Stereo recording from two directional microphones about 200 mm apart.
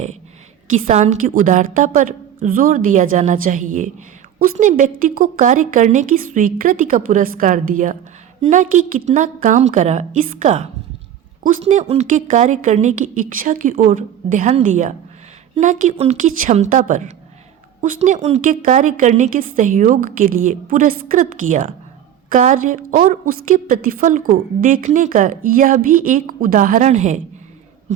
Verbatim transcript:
किसान की उदारता पर जोर दिया जाना चाहिए। उसने व्यक्ति को कार्य करने की स्वीकृति का पुरस्कार दिया, न कि कितना काम करा इसका। उसने उनके कार्य करने की इच्छा की ओर ध्यान दिया, न कि उनकी क्षमता पर। उसने उनके कार्य करने के सहयोग के लिए पुरस्कृत किया। कार्य और उसके प्रतिफल को देखने का यह भी एक उदाहरण है।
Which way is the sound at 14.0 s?
40° right (ahead or behind).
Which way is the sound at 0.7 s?
35° right (ahead or behind).